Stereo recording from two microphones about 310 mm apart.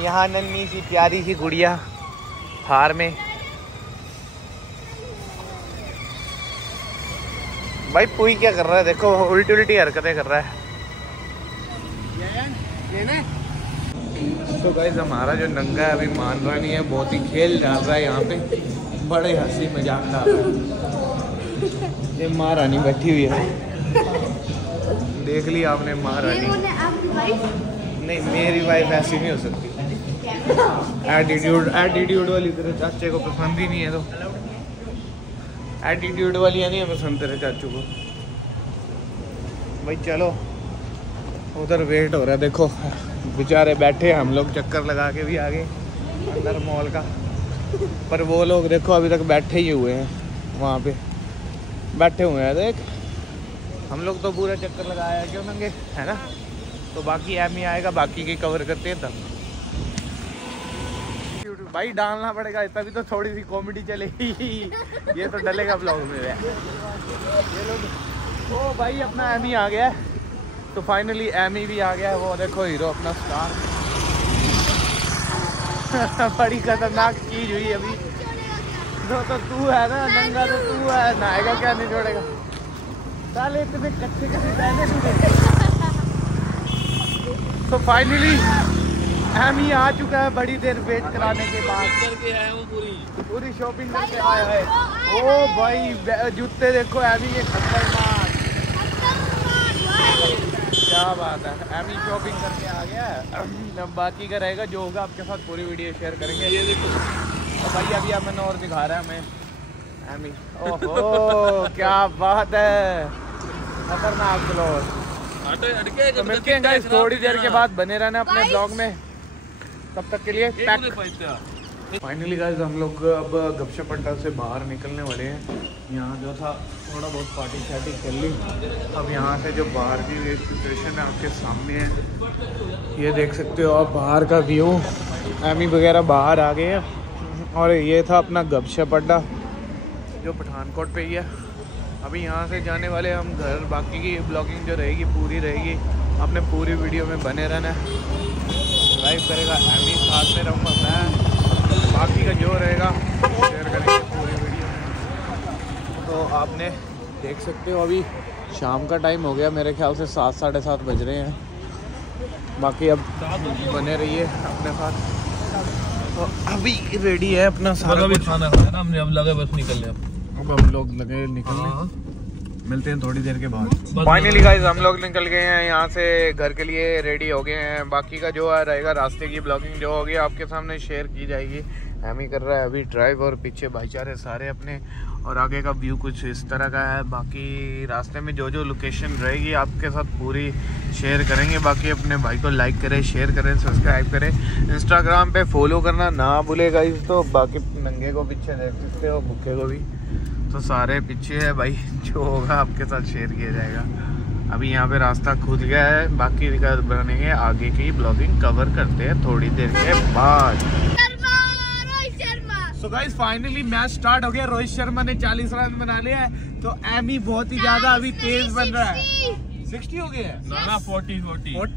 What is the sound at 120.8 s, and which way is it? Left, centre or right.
Speech, right.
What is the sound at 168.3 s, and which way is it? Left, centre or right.
Speech, left.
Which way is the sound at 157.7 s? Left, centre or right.
Left.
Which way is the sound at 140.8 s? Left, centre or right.
Centre.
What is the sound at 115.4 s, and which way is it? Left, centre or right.
Speech, right.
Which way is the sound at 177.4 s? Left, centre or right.
Centre.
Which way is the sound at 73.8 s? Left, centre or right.
Centre.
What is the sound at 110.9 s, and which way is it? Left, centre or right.
Speech, centre.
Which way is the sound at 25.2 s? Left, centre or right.
Centre.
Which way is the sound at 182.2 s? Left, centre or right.
Centre.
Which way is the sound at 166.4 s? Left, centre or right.
Centre.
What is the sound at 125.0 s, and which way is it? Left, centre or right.
Speech, centre.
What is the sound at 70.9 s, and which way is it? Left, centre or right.
Speech, centre.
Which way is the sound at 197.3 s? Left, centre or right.
Right.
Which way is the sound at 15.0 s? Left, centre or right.
Centre.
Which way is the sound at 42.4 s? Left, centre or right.
Centre.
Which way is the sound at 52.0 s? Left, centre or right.
Centre.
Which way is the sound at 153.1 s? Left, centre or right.
Centre.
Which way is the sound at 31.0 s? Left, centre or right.
Centre.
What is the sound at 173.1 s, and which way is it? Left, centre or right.
Speech, centre.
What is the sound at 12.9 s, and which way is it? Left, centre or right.
Speech, right.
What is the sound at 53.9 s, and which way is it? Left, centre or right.
Speech, centre.